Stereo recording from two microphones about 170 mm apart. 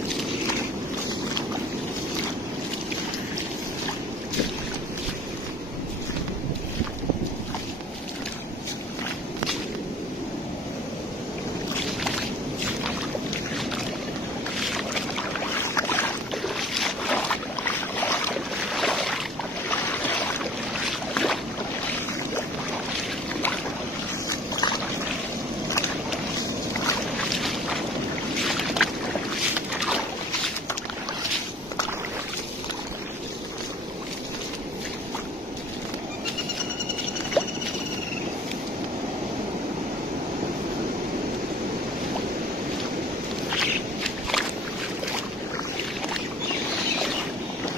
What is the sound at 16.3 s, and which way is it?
Boat, centre (ahead or behind).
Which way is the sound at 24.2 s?
25° left (ahead or behind).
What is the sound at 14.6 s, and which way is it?
Boat, centre (ahead or behind).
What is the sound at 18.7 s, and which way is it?
Boat, centre (ahead or behind).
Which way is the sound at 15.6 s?
10° left (ahead or behind).